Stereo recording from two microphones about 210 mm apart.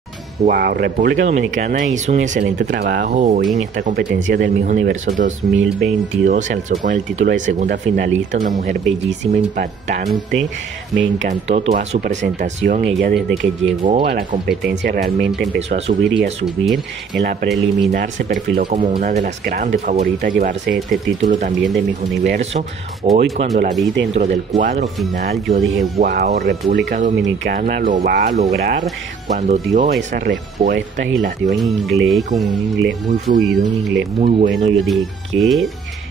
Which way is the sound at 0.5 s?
50° right (ahead or behind).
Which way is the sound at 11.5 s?
30° right (ahead or behind).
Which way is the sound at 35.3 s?
65° right (ahead or behind).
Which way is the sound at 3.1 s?
35° right (ahead or behind).